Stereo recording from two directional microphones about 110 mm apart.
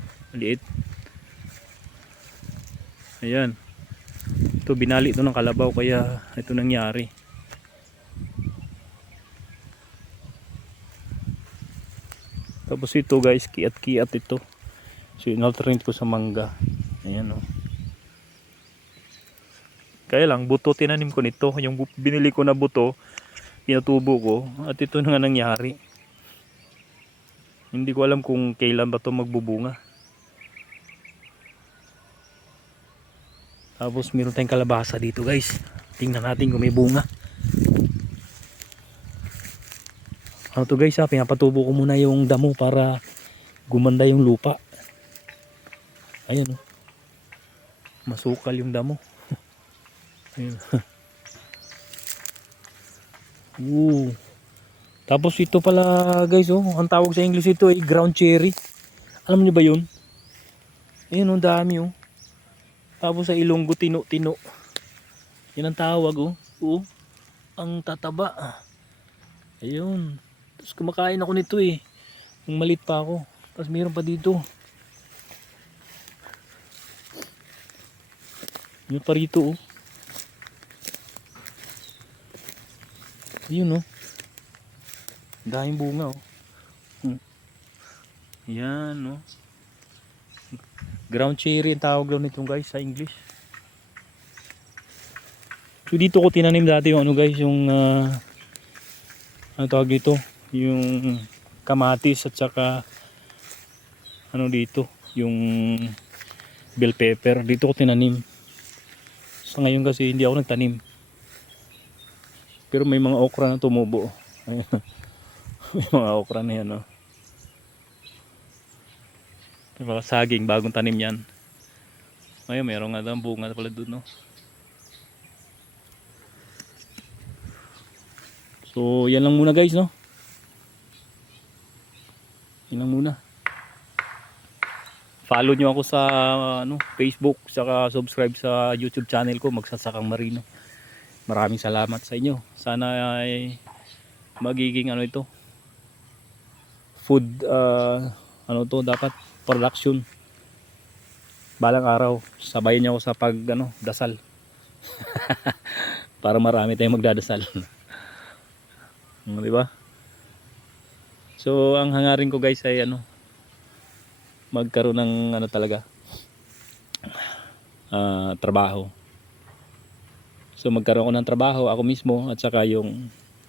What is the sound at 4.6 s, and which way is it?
Speech, 15° left (ahead or behind).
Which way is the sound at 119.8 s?
Centre (ahead or behind).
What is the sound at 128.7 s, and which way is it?
Speech, 50° left (ahead or behind).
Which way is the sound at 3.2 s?
15° left (ahead or behind).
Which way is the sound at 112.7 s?
40° left (ahead or behind).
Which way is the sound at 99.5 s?
55° left (ahead or behind).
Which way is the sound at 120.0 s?
15° left (ahead or behind).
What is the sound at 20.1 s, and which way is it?
Speech, 15° left (ahead or behind).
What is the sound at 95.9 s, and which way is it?
A man's voice, 70° left (ahead or behind).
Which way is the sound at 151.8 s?
35° left (ahead or behind).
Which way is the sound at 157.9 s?
5° left (ahead or behind).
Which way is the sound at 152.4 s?
45° left (ahead or behind).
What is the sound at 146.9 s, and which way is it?
Speech, 35° left (ahead or behind).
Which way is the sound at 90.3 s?
30° left (ahead or behind).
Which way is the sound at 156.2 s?
50° left (ahead or behind).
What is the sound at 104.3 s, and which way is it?
Speech, 90° left.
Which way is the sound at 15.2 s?
55° left (ahead or behind).